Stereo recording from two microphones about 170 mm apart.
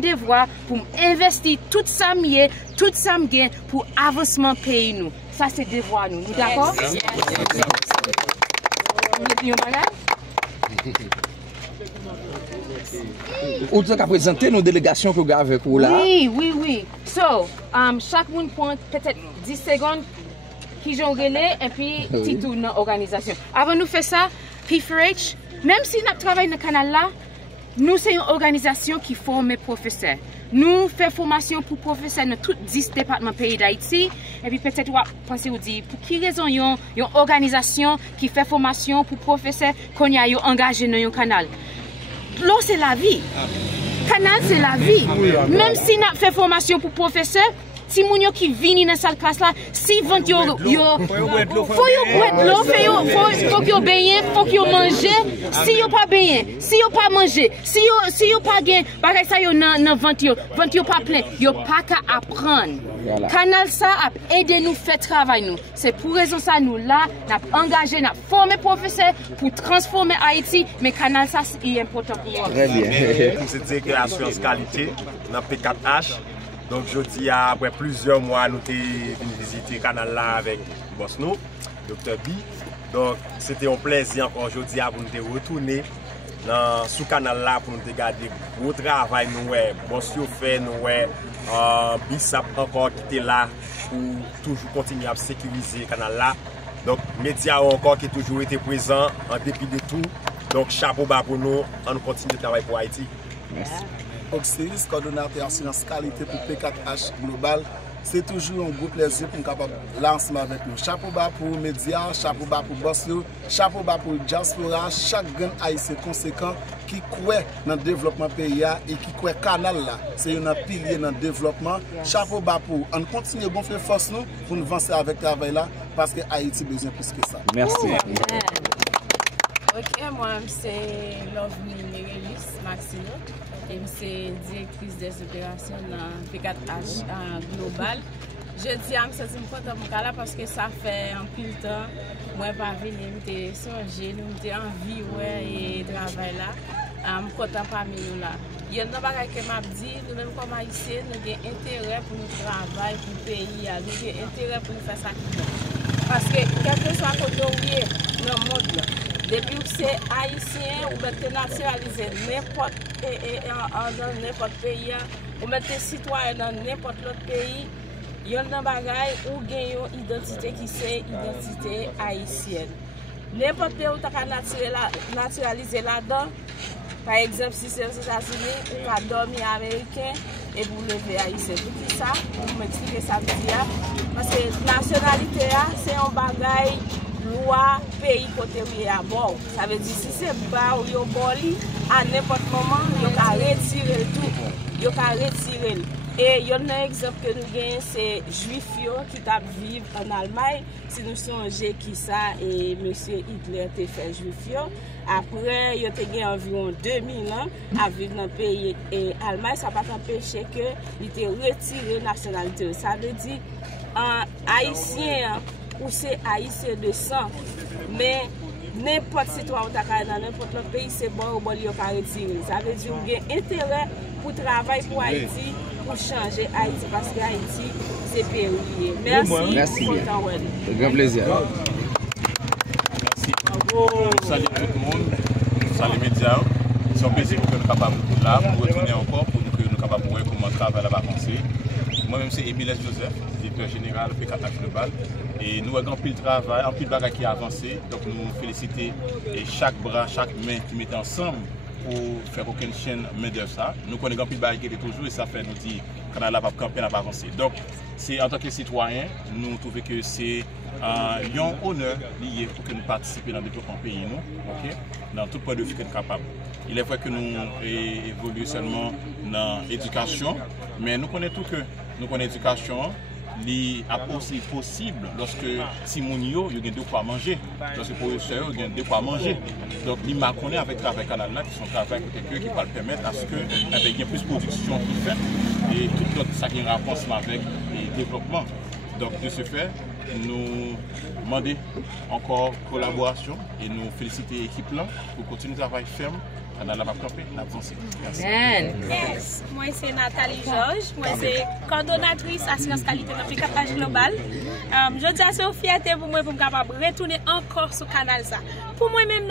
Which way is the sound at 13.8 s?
50° right (ahead or behind).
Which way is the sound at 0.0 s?
15° left (ahead or behind).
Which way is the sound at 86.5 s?
10° left (ahead or behind).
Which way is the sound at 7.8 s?
55° left (ahead or behind).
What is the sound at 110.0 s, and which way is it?
Speech, 15° left (ahead or behind).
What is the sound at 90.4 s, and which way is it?
Speech, 10° left (ahead or behind).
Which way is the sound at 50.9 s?
80° left.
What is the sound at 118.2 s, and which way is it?
Speech, 10° left (ahead or behind).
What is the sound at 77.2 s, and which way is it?
Speech, 10° left (ahead or behind).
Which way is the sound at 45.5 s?
10° left (ahead or behind).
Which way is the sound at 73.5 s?
10° left (ahead or behind).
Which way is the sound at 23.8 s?
5° left (ahead or behind).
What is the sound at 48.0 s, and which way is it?
A woman's voice, 5° left (ahead or behind).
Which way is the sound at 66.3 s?
15° left (ahead or behind).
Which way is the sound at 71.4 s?
10° left (ahead or behind).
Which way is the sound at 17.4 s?
25° left (ahead or behind).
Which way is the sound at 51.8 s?
15° left (ahead or behind).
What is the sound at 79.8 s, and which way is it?
Speech, 15° left (ahead or behind).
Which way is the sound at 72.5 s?
55° right (ahead or behind).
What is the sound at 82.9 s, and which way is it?
Speech, 10° left (ahead or behind).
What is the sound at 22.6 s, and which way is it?
Speech, 15° left (ahead or behind).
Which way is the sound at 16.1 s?
Centre (ahead or behind).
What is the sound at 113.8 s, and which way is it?
Speech, 10° left (ahead or behind).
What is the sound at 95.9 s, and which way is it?
Speech, 5° left (ahead or behind).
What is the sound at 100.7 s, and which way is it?
Speech, 5° left (ahead or behind).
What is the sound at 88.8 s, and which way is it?
Speech, 5° left (ahead or behind).